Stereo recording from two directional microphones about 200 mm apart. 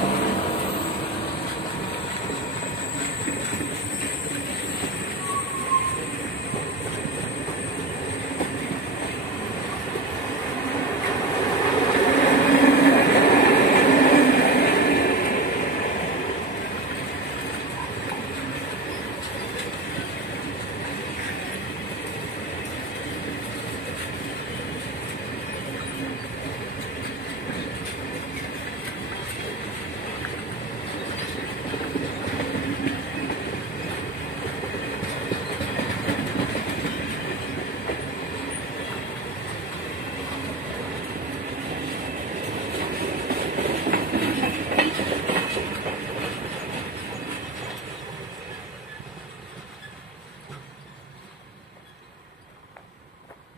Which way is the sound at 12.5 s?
50° left (ahead or behind).